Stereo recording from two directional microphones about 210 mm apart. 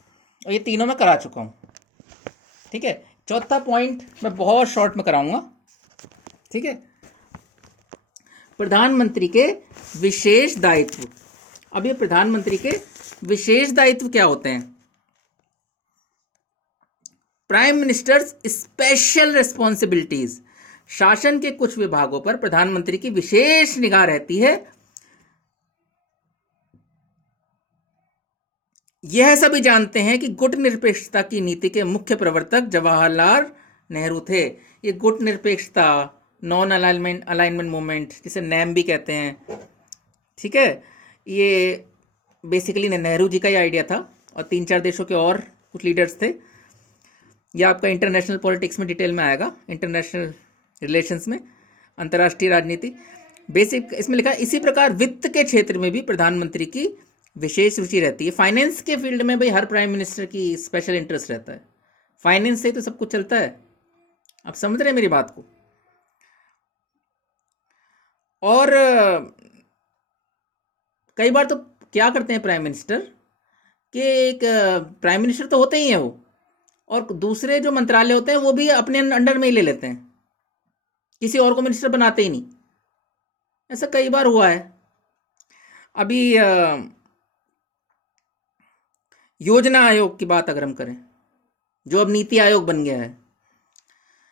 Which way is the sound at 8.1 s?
40° left (ahead or behind).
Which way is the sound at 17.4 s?
45° left (ahead or behind).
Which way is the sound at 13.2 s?
40° left (ahead or behind).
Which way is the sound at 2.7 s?
35° left (ahead or behind).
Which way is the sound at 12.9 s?
55° left (ahead or behind).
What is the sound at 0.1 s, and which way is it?
Speech, 25° left (ahead or behind).